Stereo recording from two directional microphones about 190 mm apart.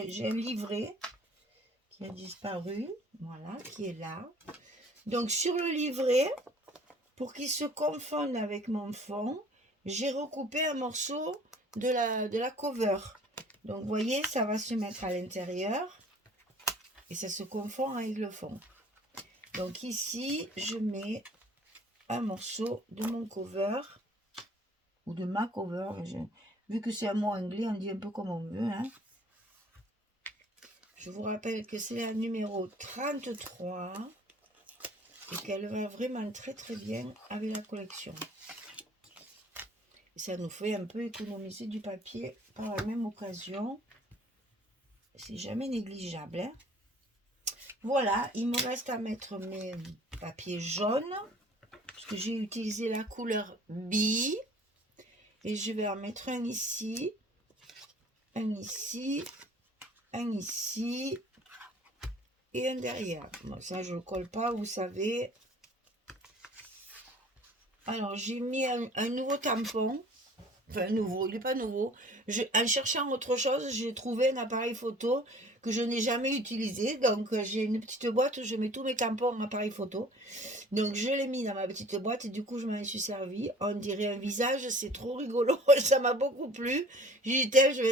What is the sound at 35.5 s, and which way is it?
Speech, 40° right (ahead or behind).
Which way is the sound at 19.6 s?
35° right (ahead or behind).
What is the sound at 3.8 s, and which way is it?
Speech, 40° right (ahead or behind).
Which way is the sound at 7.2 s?
35° right (ahead or behind).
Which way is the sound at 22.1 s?
35° right (ahead or behind).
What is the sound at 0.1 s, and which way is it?
Speech, 35° right (ahead or behind).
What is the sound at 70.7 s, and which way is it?
Speech, 50° right (ahead or behind).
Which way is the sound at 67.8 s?
35° right (ahead or behind).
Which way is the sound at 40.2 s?
40° right (ahead or behind).